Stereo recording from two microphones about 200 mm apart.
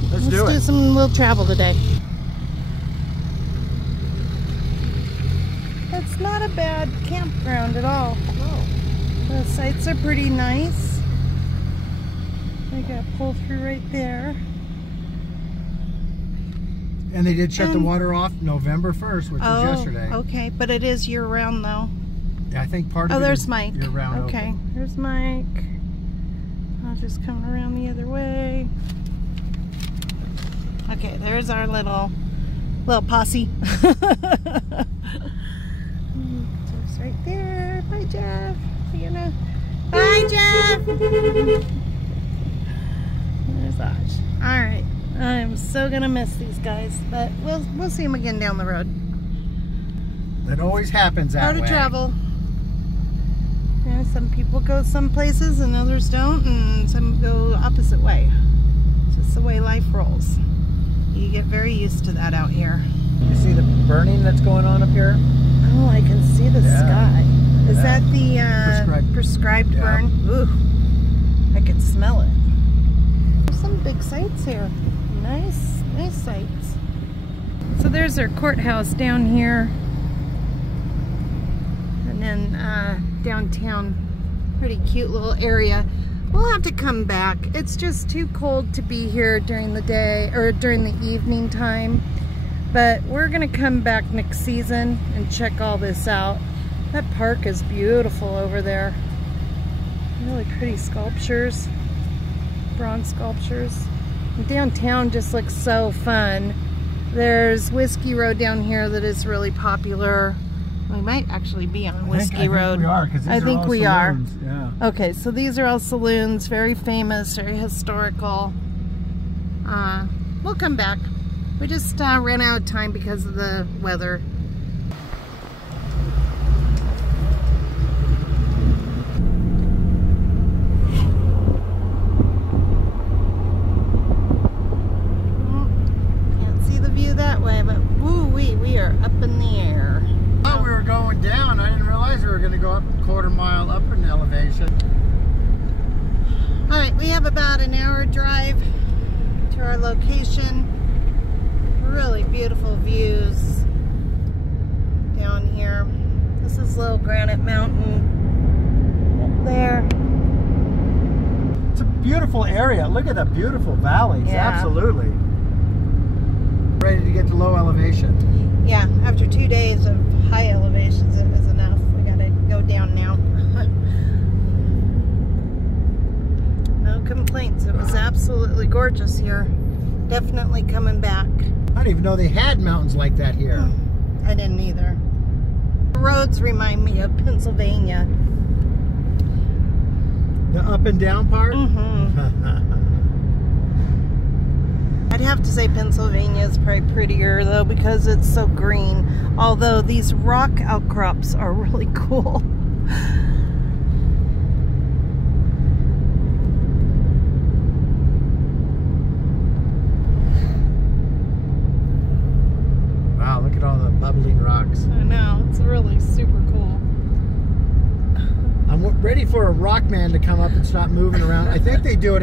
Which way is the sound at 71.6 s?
Centre (ahead or behind).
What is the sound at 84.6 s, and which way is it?
Speech, 35° left (ahead or behind).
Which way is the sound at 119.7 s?
20° left (ahead or behind).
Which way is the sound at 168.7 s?
25° left (ahead or behind).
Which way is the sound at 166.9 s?
55° left (ahead or behind).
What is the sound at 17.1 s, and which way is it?
Speech, 60° left (ahead or behind).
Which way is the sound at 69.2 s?
10° left (ahead or behind).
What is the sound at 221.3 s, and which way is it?
Speech, 60° left (ahead or behind).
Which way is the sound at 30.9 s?
30° left (ahead or behind).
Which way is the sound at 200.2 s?
15° left (ahead or behind).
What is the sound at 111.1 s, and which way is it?
Speech, 25° left (ahead or behind).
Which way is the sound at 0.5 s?
20° right (ahead or behind).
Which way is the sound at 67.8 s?
20° left (ahead or behind).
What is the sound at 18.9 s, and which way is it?
Speech, 40° left (ahead or behind).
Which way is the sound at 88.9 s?
15° left (ahead or behind).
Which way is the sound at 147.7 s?
30° left (ahead or behind).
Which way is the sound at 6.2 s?
10° left (ahead or behind).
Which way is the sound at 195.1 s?
20° left (ahead or behind).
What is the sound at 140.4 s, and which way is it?
Vehicle, 60° left (ahead or behind).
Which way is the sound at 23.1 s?
25° left (ahead or behind).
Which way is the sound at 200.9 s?
5° left (ahead or behind).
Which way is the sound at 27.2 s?
25° left (ahead or behind).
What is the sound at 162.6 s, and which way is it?
Speech, 15° left (ahead or behind).